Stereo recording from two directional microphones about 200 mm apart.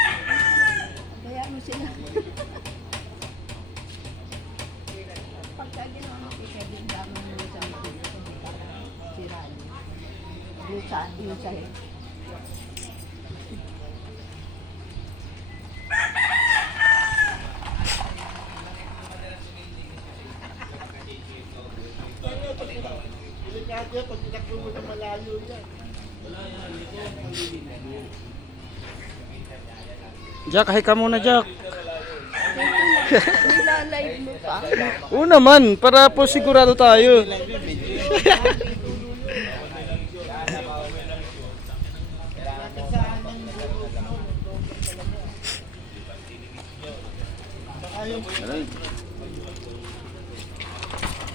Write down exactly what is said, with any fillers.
Kaya mo sila. Pagka ginawa mo kasi biglaman mo sa mga siraan. Yung sa, yung sa head. Delikado yan, pag tinakbo mo na malayo yan. Wala yan, ito ang pag-ibig. Jack, hi ka muna, Jack. Nilalive mo pa? Oo naman, para po sigurado tayo.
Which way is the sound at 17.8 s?
10° right (ahead or behind).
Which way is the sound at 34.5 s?
15° right (ahead or behind).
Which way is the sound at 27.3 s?
20° right (ahead or behind).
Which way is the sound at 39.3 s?
5° right (ahead or behind).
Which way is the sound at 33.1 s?
15° right (ahead or behind).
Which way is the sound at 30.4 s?
15° right (ahead or behind).